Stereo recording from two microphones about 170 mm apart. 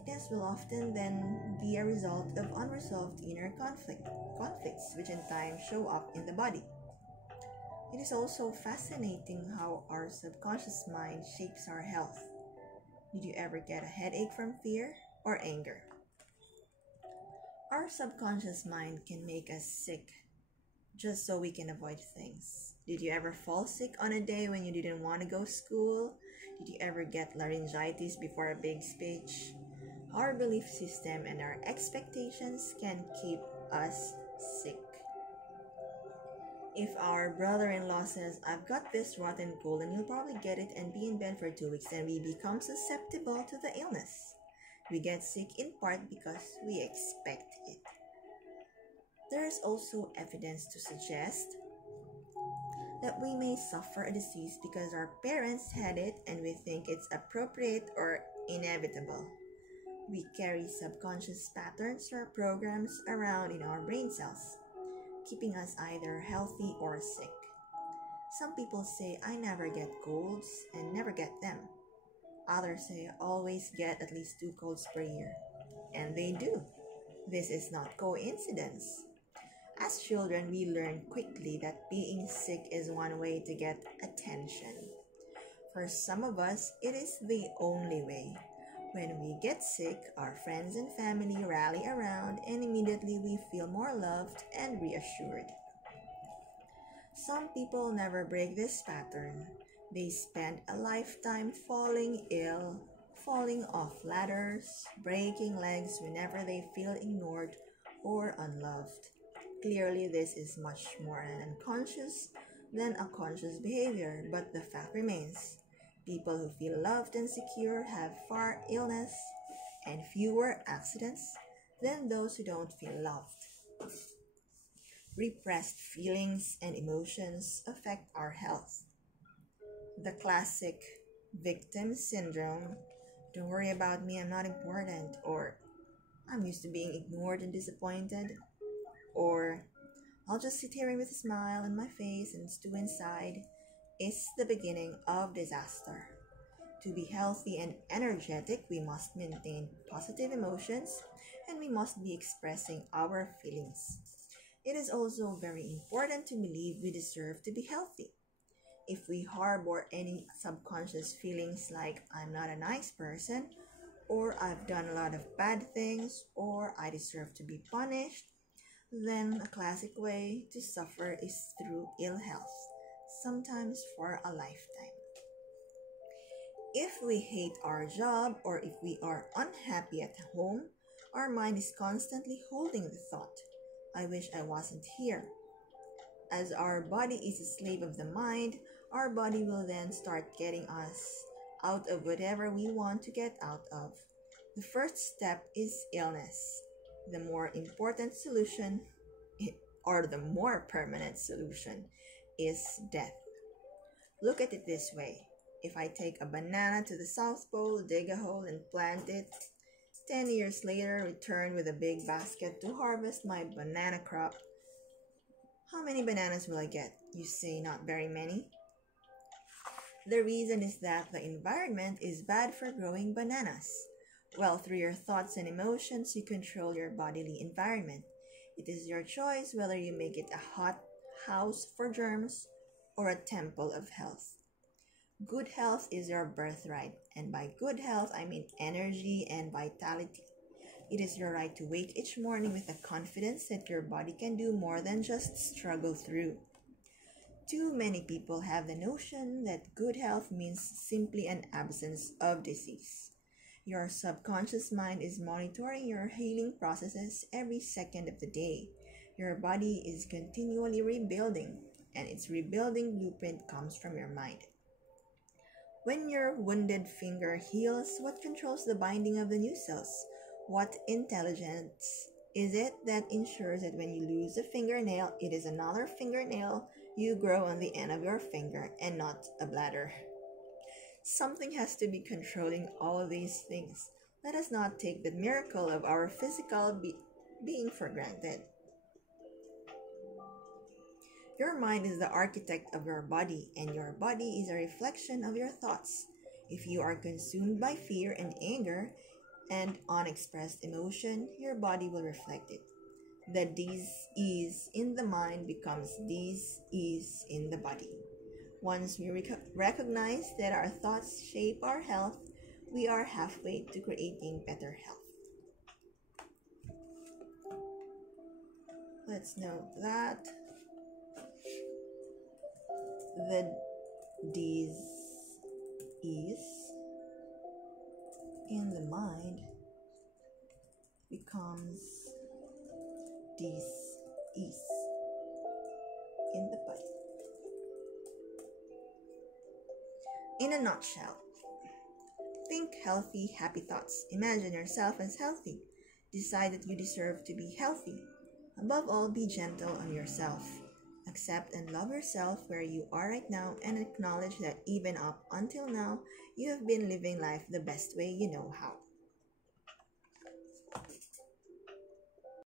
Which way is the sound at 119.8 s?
55° right (ahead or behind).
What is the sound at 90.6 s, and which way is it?
Speech, 60° right (ahead or behind).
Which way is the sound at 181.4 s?
55° right (ahead or behind).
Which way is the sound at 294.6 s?
50° right (ahead or behind).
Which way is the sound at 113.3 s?
55° right (ahead or behind).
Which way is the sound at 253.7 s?
55° right (ahead or behind).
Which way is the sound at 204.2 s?
55° right (ahead or behind).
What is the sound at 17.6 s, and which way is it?
Speech, 55° right (ahead or behind).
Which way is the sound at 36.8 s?
55° right (ahead or behind).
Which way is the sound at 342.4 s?
60° right (ahead or behind).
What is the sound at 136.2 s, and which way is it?
Speech, 55° right (ahead or behind).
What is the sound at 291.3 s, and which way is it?
Speech, 50° right (ahead or behind).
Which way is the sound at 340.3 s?
60° right (ahead or behind).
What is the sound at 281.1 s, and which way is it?
Speech, 55° right (ahead or behind).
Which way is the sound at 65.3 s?
55° right (ahead or behind).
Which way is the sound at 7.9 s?
60° right (ahead or behind).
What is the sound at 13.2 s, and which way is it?
Speech, 60° right (ahead or behind).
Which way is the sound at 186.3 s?
55° right (ahead or behind).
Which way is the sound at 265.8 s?
55° right (ahead or behind).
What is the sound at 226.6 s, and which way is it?
Speech, 55° right (ahead or behind).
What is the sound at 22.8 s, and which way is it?
A woman's voice, 60° right (ahead or behind).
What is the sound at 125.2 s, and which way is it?
Speech, 60° right (ahead or behind).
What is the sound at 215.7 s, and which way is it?
Speech, 55° right (ahead or behind).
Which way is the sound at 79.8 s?
60° right (ahead or behind).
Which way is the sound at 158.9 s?
55° right (ahead or behind).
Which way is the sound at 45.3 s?
55° right (ahead or behind).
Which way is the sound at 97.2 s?
55° right (ahead or behind).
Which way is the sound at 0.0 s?
55° right (ahead or behind).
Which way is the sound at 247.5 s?
50° right (ahead or behind).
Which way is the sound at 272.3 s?
55° right (ahead or behind).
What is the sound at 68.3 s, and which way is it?
A woman's voice, 55° right (ahead or behind).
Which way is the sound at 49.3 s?
60° right (ahead or behind).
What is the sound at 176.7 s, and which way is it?
Speech, 55° right (ahead or behind).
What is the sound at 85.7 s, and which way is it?
A woman's voice, 60° right (ahead or behind).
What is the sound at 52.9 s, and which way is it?
Speech, 55° right (ahead or behind).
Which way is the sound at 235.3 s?
55° right (ahead or behind).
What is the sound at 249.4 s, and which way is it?
Speech, 55° right (ahead or behind).